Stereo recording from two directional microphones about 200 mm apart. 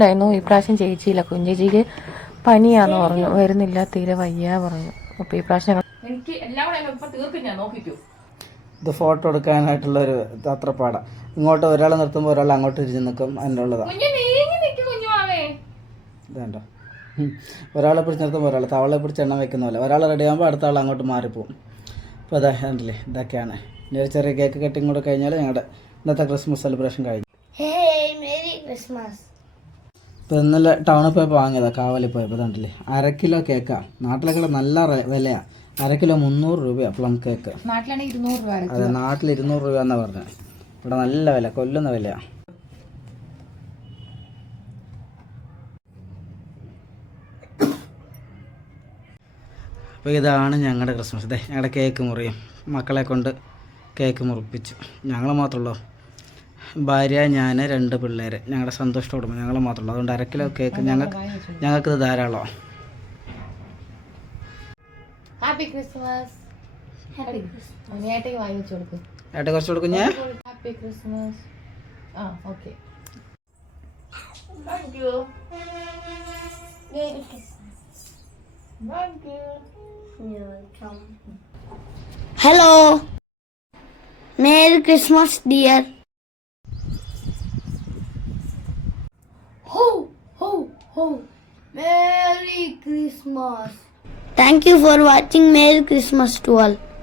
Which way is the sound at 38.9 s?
15° left (ahead or behind).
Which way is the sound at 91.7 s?
15° right (ahead or behind).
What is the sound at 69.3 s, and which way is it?
Speech, centre (ahead or behind).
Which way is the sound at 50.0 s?
5° left (ahead or behind).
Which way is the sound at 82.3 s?
30° left (ahead or behind).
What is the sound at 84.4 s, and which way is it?
Speech, 40° left (ahead or behind).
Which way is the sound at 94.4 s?
30° left (ahead or behind).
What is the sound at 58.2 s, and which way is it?
Speech, centre (ahead or behind).